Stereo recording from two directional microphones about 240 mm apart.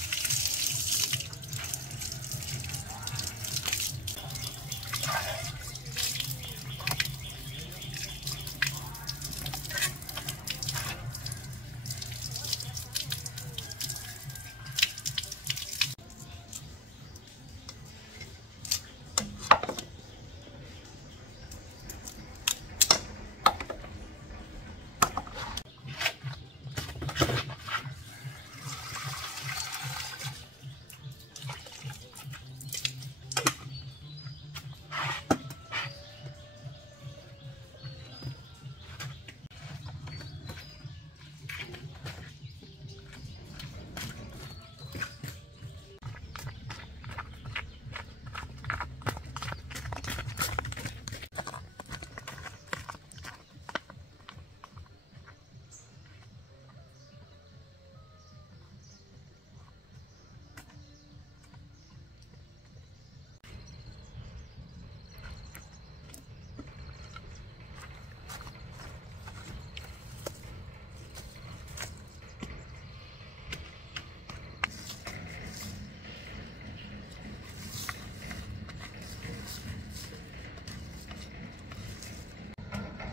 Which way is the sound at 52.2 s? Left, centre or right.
Centre.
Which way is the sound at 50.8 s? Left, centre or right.
Left.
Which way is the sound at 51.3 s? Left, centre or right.
Centre.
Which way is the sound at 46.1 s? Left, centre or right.
Centre.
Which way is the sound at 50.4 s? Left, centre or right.
Left.